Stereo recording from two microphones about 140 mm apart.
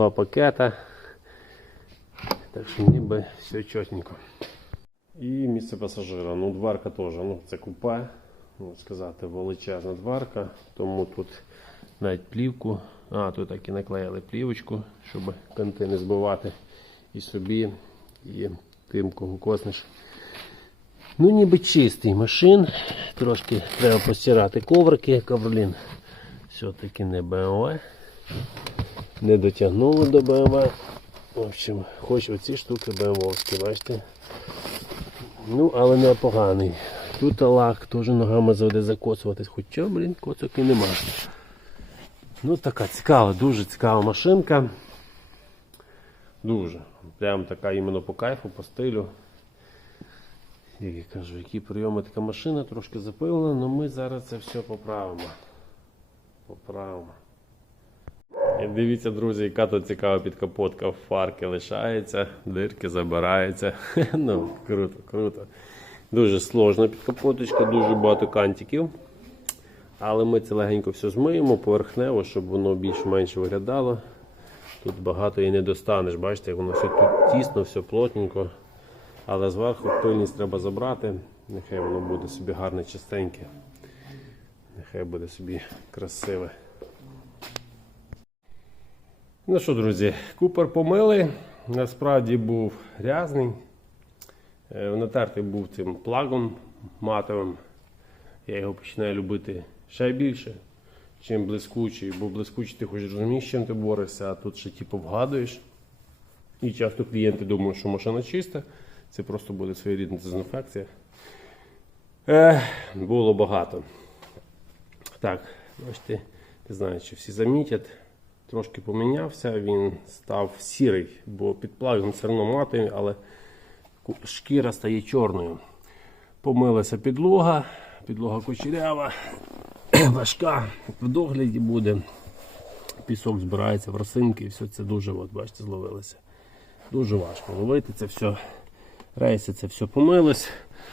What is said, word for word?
пакета. Так що ніби все чотненько. І місце пасажира. Ну, дверка теж, ну, це купе, можна сказати, величезна дверка, тому тут навіть плівку, а, тут так і наклеїли плівочку, щоб канти не збивати і собі, і тим, кого коснеш. Ну, ніби чистий машин, трошки треба постирати коврики, ковролін все-таки не Б М В, не дотягнули до Б М В. В общем, хоч оці штуки Б М В-овські, бачите? Ну, але не поганий. Тут лак теж ногами заведе закоцуватись, хоча, блін, коцок і нема. Ну, така цікава, дуже цікава машинка. Дуже. Прям така іменно по кайфу, по стилю. Як я кажу, які прийоми така машина, трошки запилена, але ми зараз це все поправимо. Поправимо. І дивіться, друзі, яка тут цікава підкапотка. Фарки лишаються, дирки забираються. Ну, круто, круто. Дуже сложна підкапоточка, дуже багато кантиків. Але ми це легенько все змиємо, поверхнево, щоб воно більш-менш виглядало. Тут багато і не достанеш, бачите, як воно все тут тісно, все плотненько. Але зверху пильність треба забрати, нехай воно буде собі гарне, чистеньке. Нехай буде собі красиве. Ну що, друзі, Купер помили, насправді був грязний. Натертий був цим плагом матовим. Я його починаю любити ще більше, чим блискучий. Бо блискучий ти хоч розумієш, чим ти борешся, а тут ще типу вгадуєш. І часто клієнти думають, що машина чиста. Це просто буде своєрідна дезінфекція. Ех, було багато. Так, бачите, не знаю, чи всі замітять. Трошки помінявся, він став сірий, бо під плагом все одно матовий, але шкіра стає чорною. Помилася підлога, підлога кучерява, важка, в догляді буде. Пісок збирається в росинки і все це дуже, от, бачите, зловилося. Дуже важко ловити це все. Рейси це все помилось.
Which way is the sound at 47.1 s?
15° left (ahead or behind).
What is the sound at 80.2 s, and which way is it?
Speech, 15° left (ahead or behind).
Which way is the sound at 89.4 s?
Centre (ahead or behind).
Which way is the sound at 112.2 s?
5° left (ahead or behind).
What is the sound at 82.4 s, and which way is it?
Speech, 15° left (ahead or behind).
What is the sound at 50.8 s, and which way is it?
Speech, 5° left (ahead or behind).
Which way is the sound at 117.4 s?
5° left (ahead or behind).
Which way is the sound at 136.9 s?
10° right (ahead or behind).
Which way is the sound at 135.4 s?
10° right (ahead or behind).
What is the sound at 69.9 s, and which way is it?
Speech, centre (ahead or behind).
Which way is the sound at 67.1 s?
Centre (ahead or behind).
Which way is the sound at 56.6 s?
10° left (ahead or behind).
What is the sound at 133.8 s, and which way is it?
Speech, centre (ahead or behind).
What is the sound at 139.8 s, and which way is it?
Speech, centre (ahead or behind).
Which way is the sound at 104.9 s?
Centre (ahead or behind).